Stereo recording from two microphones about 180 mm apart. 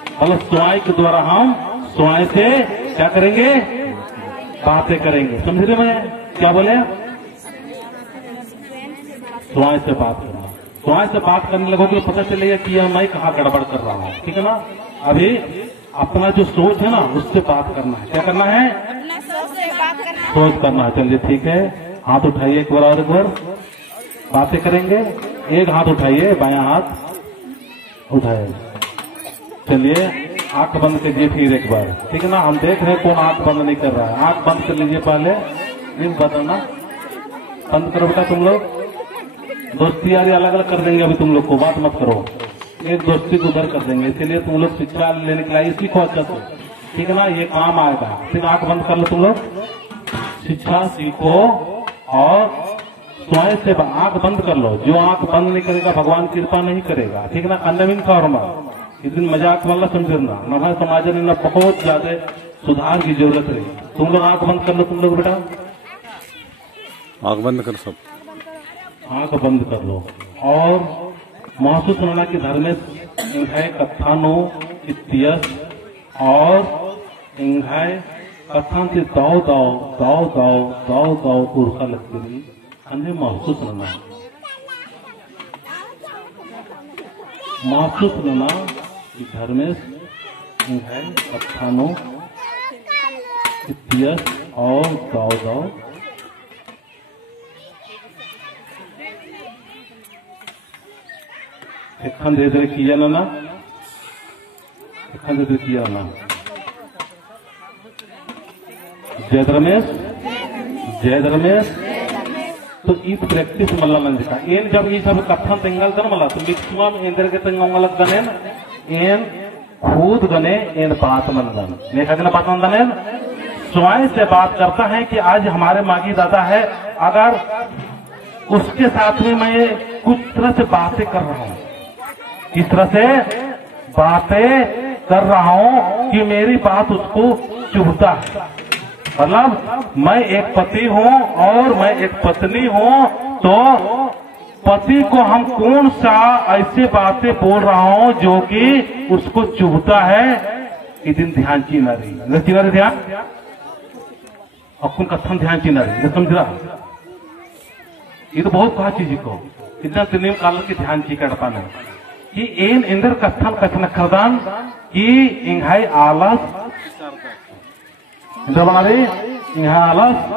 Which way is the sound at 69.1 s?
50° left (ahead or behind).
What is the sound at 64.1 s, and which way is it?
A man's voice, 40° left (ahead or behind).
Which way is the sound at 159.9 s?
10° left (ahead or behind).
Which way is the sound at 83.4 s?
25° left (ahead or behind).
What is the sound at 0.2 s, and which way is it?
A man's voice, 30° left (ahead or behind).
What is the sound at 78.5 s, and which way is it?
A man's voice, 40° left (ahead or behind).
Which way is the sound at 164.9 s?
10° left (ahead or behind).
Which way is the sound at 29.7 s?
30° left (ahead or behind).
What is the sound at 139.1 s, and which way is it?
A man's voice, centre (ahead or behind).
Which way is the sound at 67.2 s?
30° right (ahead or behind).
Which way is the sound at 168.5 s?
20° left (ahead or behind).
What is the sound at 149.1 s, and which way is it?
Speech, 5° left (ahead or behind).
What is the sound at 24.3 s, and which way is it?
A man's voice, 35° left (ahead or behind).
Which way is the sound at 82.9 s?
35° left (ahead or behind).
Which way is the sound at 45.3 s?
45° left (ahead or behind).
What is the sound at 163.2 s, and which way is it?
A man's voice, 15° left (ahead or behind).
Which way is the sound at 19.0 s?
35° right (ahead or behind).